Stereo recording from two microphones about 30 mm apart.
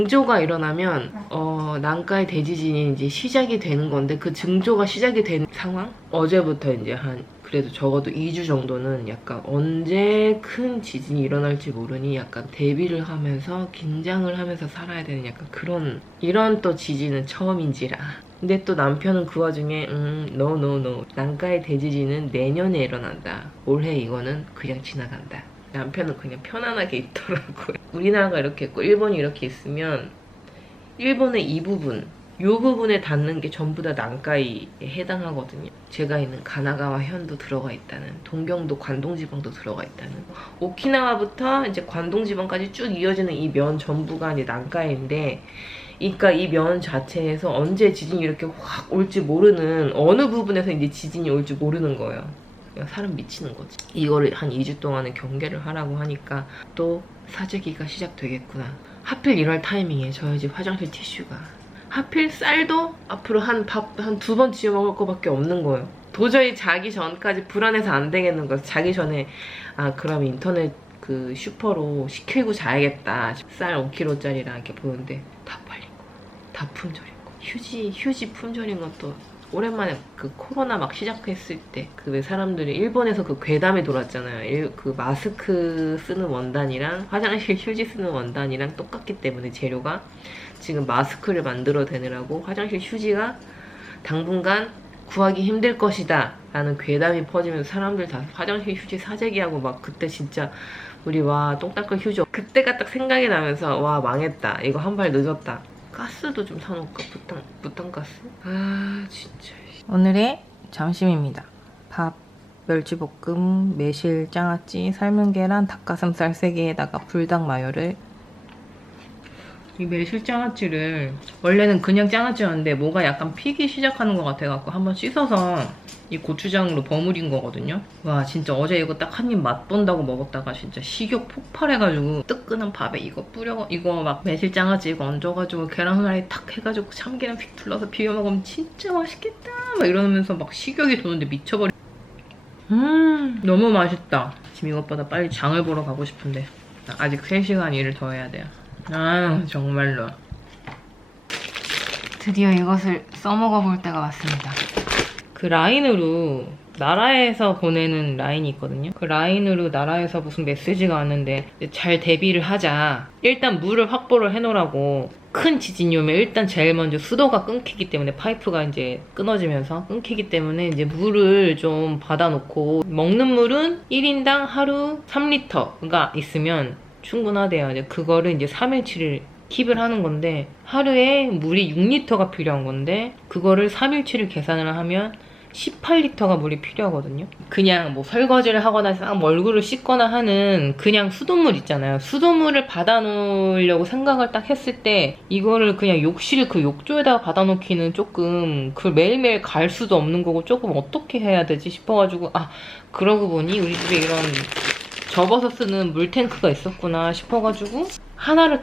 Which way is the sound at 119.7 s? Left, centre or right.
Centre.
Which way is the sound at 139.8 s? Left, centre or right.
Centre.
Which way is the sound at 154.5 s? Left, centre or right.
Left.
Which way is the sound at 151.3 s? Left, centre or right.
Centre.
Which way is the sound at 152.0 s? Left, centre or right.
Centre.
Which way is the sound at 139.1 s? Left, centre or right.
Centre.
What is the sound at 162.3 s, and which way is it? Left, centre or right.
Speech, centre.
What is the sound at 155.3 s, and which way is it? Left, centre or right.
Speech, centre.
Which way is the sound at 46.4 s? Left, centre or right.
Centre.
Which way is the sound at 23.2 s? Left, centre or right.
Centre.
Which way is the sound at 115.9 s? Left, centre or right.
Centre.